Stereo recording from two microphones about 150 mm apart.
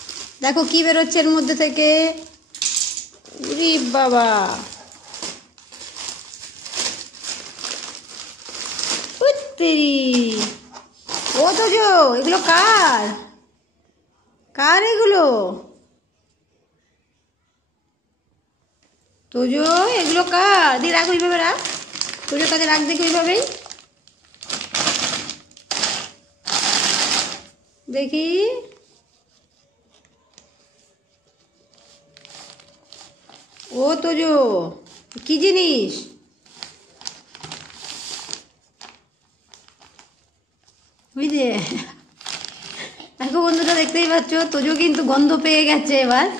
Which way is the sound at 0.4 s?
25° left (ahead or behind).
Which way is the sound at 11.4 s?
20° left (ahead or behind).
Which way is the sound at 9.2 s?
40° left (ahead or behind).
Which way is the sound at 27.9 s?
Centre (ahead or behind).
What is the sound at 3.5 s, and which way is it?
A woman's voice, 30° left (ahead or behind).